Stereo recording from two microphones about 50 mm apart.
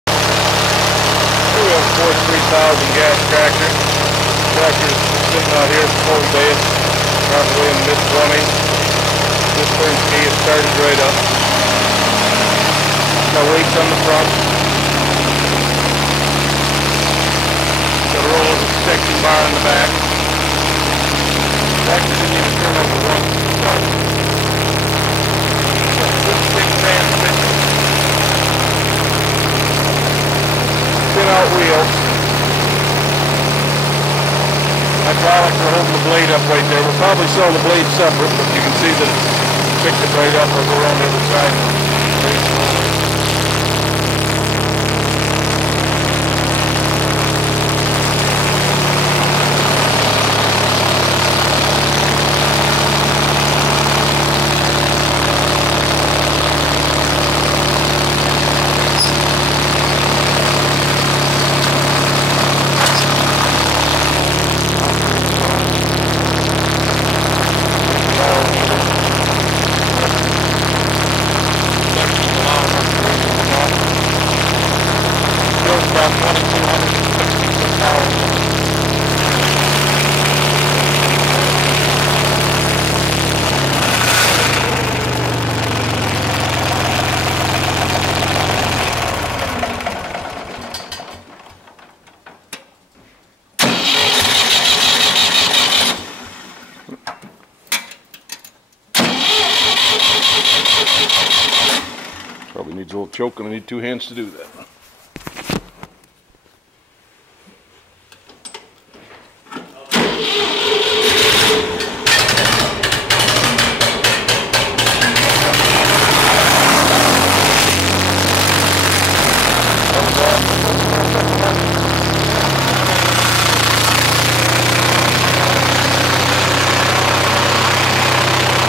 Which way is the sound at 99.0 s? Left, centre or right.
Centre.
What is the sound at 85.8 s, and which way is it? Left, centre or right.
Vehicle, centre.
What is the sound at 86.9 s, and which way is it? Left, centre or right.
Engine, centre.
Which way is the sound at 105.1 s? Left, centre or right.
Centre.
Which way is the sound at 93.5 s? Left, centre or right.
Centre.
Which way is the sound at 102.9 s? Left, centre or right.
Centre.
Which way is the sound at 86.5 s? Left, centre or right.
Centre.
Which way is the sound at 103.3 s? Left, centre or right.
Centre.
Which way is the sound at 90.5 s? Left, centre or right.
Centre.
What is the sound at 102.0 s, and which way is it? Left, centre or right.
Vehicle, left.